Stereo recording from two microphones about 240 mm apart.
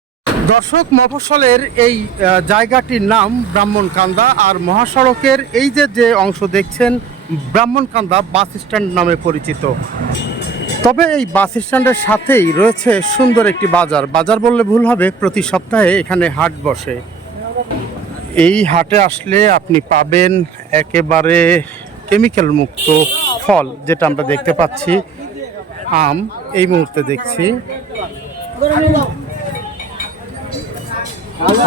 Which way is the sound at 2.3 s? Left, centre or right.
Right.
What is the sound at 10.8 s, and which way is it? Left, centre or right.
Speech, centre.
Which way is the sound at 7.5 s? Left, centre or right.
Right.